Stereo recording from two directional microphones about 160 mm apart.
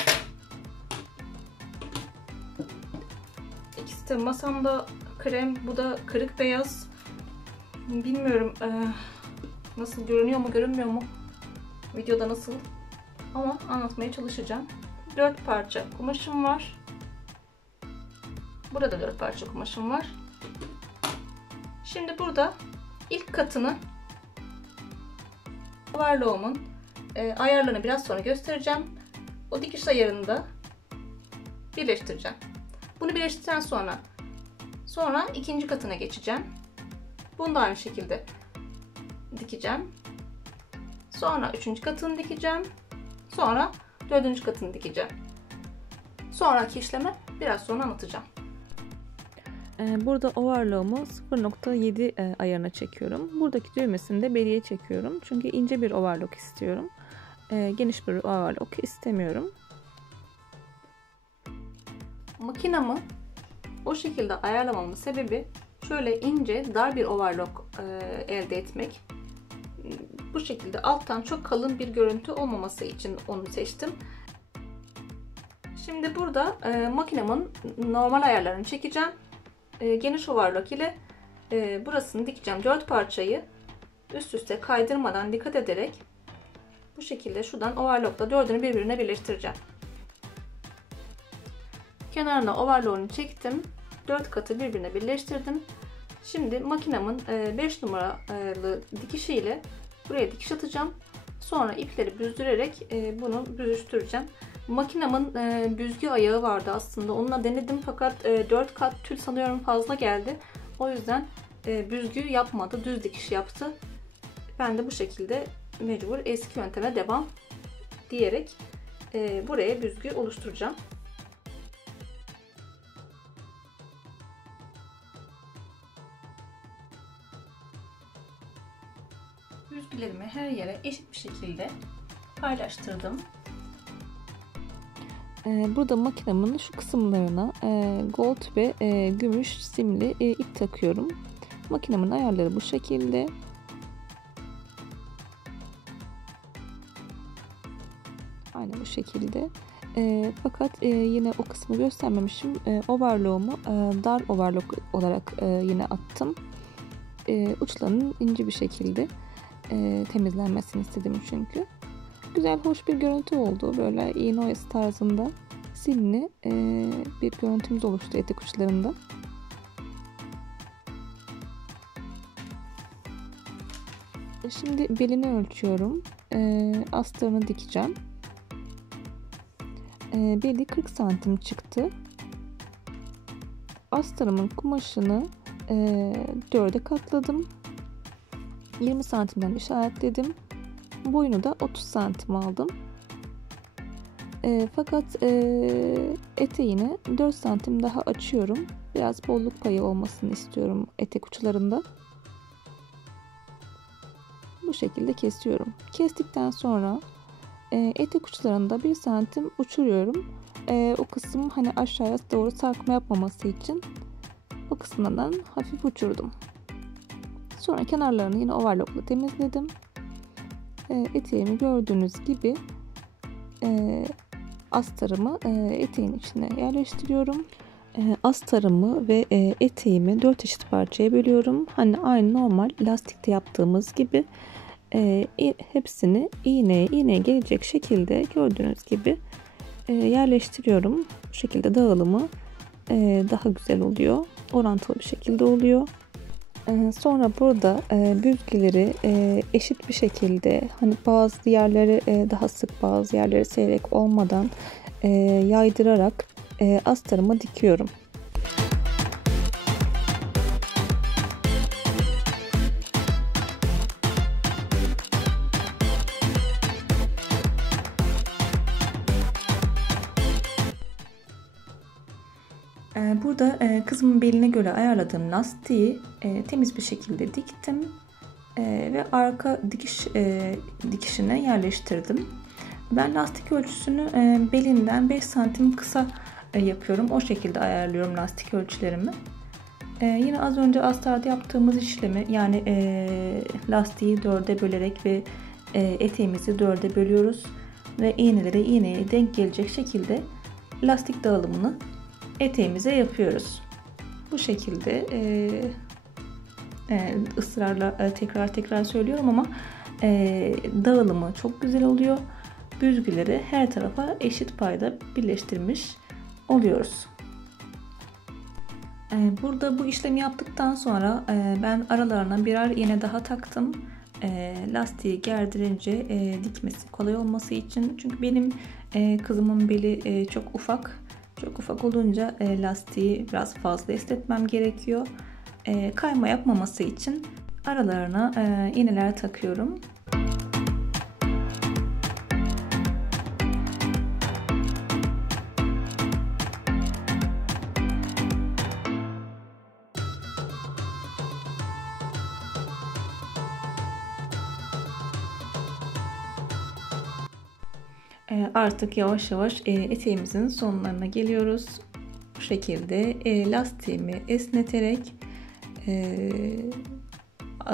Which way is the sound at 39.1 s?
5° left (ahead or behind).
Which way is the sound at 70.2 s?
5° left (ahead or behind).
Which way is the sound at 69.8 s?
10° left (ahead or behind).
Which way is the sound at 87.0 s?
10° left (ahead or behind).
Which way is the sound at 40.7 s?
5° left (ahead or behind).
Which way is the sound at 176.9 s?
25° right (ahead or behind).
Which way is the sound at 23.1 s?
5° left (ahead or behind).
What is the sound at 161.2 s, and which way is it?
Speech, 25° right (ahead or behind).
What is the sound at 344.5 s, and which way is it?
Music, 10° right (ahead or behind).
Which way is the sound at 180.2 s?
25° right (ahead or behind).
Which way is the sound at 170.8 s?
Centre (ahead or behind).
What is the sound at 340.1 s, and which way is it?
Music, centre (ahead or behind).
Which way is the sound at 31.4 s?
5° left (ahead or behind).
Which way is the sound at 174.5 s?
30° right (ahead or behind).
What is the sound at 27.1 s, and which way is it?
Speech, 5° left (ahead or behind).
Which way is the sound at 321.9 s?
15° right (ahead or behind).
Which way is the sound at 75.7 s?
10° left (ahead or behind).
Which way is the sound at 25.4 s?
Centre (ahead or behind).